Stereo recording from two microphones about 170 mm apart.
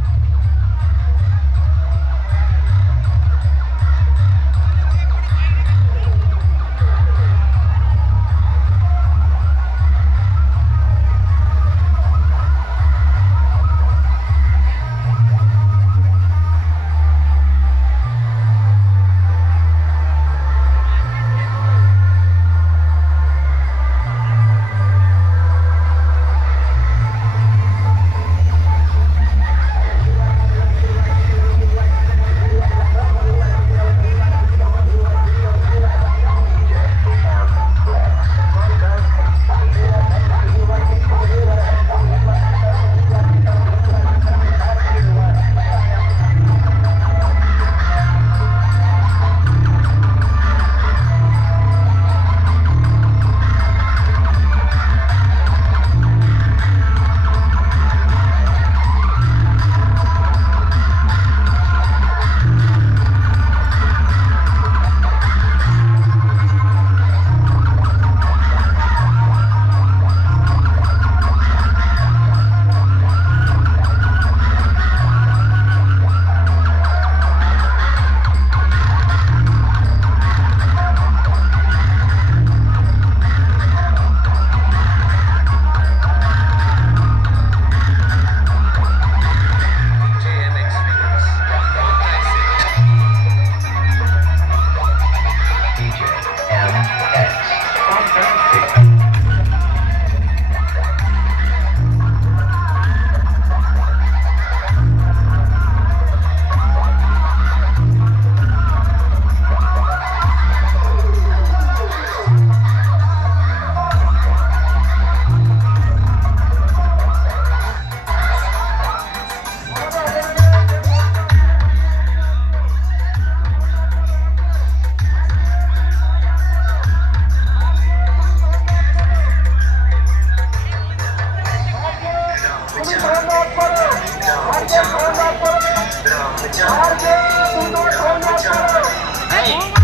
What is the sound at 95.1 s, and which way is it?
Music, 85° left.